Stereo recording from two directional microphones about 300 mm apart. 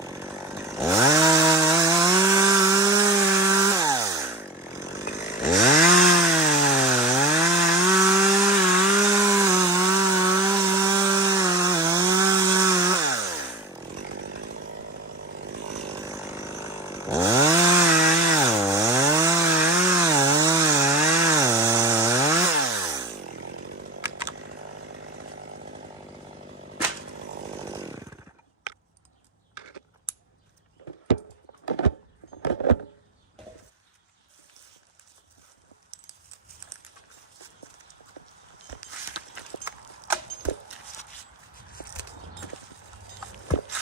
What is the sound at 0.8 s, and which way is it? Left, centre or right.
Chainsaw, centre.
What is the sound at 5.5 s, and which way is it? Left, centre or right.
Chainsaw, left.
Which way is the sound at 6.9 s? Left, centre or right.
Centre.